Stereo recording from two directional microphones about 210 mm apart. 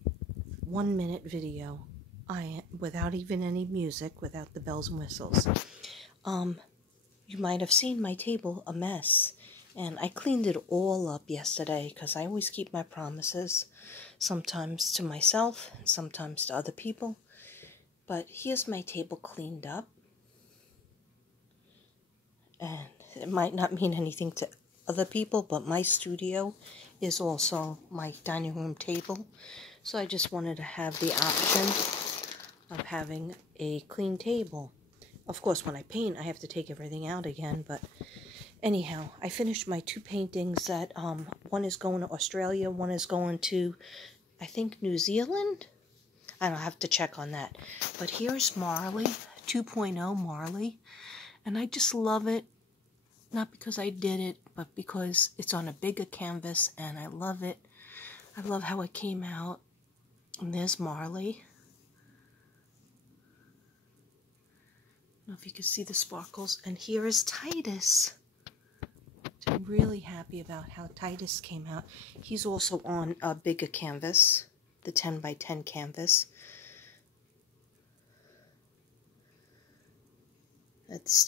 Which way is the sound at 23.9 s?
10° left (ahead or behind).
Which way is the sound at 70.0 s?
10° right (ahead or behind).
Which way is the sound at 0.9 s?
40° right (ahead or behind).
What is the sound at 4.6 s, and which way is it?
Speech, 20° right (ahead or behind).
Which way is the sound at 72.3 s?
Centre (ahead or behind).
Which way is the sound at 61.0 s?
5° left (ahead or behind).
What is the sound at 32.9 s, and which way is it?
A woman's voice, 5° left (ahead or behind).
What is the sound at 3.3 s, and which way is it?
Speech, 50° right (ahead or behind).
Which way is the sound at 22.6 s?
10° left (ahead or behind).